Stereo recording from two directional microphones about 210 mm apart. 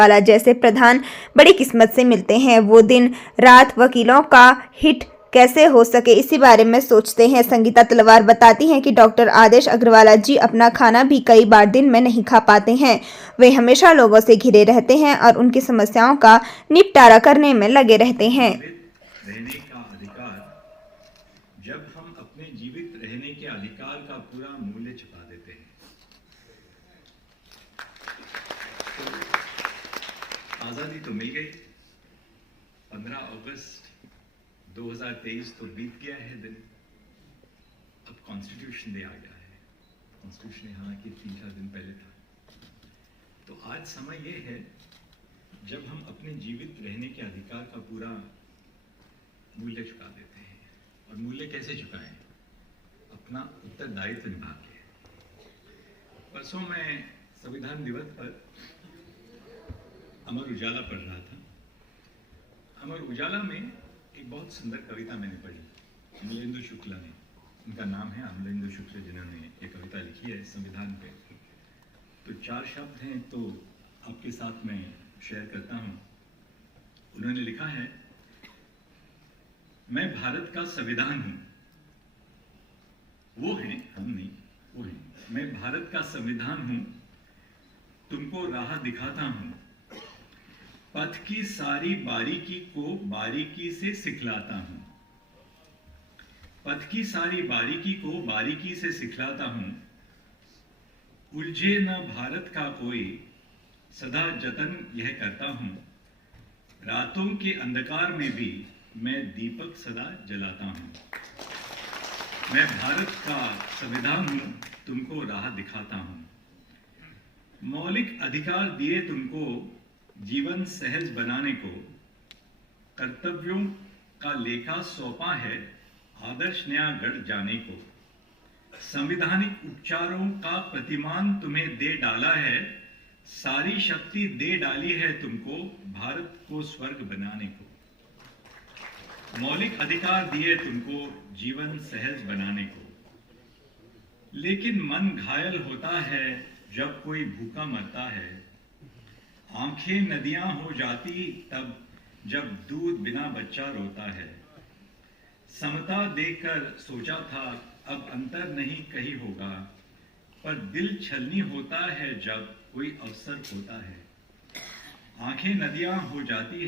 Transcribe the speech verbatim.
वाला जैसे प्रधान बड़ी किस्मत से मिलते हैं। वो दिन रात वकीलों का हिट कैसे हो सके इसी बारे में सोचते हैं। संगीता तलवार बताती हैं कि डॉक्टर आदेश अग्रवाला जी अपना खाना भी कई बार दिन में नहीं खा पाते हैं। वे हमेशा लोगों से घिरे रहते हैं और उनकी समस्याओं का निपटारा करने में लगे रहते हैं। रहने का अधिकार, जब हम अपने जीवित रहने के अधिकार का पूरा मूल्य चुका देते हैं। तो आजादी तो मिल गई, पंद्रह अगस्त दो हज़ार तेईस तो बीत गया है दिन। अब कॉन्स्टिट्यूशन डे आ गया है। कॉन्स्टिट्यूशन हालांकि तीन चार दिन पहले था। तो आज समय ये है जब हम अपने जीवित रहने के अधिकार का पूरा मूल्य चुका देते हैं। और मूल्य कैसे चुकाएं? अपना उत्तरदायित्व निभा के। परसों मैं संविधान दिवस पर अमर उजाला पढ़ रहा था। अमर उजाला में एक बहुत सुंदर कविता मैंने पढ़ी, अमलेंदु शुक्ला ने, उनका नाम है अमलेंदु शुक्ला, जिन्होंने ये कविता लिखी है संविधान पे। तो चार शब्द हैं तो आपके साथ मैं शेयर करता हूँ। उन्होंने लिखा है, मैं भारत का संविधान हूँ। वो है, हम नहीं, वो है। मैं भारत का संविधान हूँ, तुमको राह दिखाता हूँ, पथ की सारी बारीकी को बारीकी से सिखलाता हूं। पथ की सारी बारीकी को बारीकी से सिखलाता हूं। उलझे न भारत का कोई, सदा जतन यह करता हूं। रातों के अंधकार में भी मैं दीपक सदा जलाता हूं। मैं भारत का संविधान हूं, तुमको राह दिखाता हूं। मौलिक अधिकार दिए तुमको जीवन सहज बनाने को, कर्तव्यों का लेखा सौंपा है आदर्श नया गढ़ जाने को। संवैधानिक उपचारों का प्रतिमान तुम्हें दे डाला है, सारी शक्ति दे डाली है तुमको भारत को स्वर्ग बनाने को। मौलिक अधिकार दिए तुमको जीवन सहज बनाने को। लेकिन मन घायल होता है जब कोई भूखा मरता है। आंखें नदियां हो जाती तब जब दूध बिना बच्चा रोता है। समता देखकर सोचा था अब अंतर नहीं कहीं होगा, पर दिल छलनी होता है जब कोई अवसर होता है। आंखें नदियां हो जाती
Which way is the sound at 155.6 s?
50° left (ahead or behind).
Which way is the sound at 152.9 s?
50° left (ahead or behind).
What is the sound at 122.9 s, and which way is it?
Speech, 50° left (ahead or behind).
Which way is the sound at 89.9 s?
15° left (ahead or behind).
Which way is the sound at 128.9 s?
50° left (ahead or behind).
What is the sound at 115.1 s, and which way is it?
Speech, 50° left (ahead or behind).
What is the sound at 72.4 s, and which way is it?
A man's voice, 50° left (ahead or behind).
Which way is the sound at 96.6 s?
55° left (ahead or behind).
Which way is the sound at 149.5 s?
50° left (ahead or behind).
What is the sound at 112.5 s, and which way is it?
Speech, 55° left (ahead or behind).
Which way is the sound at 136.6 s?
50° left (ahead or behind).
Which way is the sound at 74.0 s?
50° left (ahead or behind).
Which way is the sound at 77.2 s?
50° left (ahead or behind).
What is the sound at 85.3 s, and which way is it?
A man's voice, 50° left (ahead or behind).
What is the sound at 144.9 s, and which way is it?
A man's voice, 45° left (ahead or behind).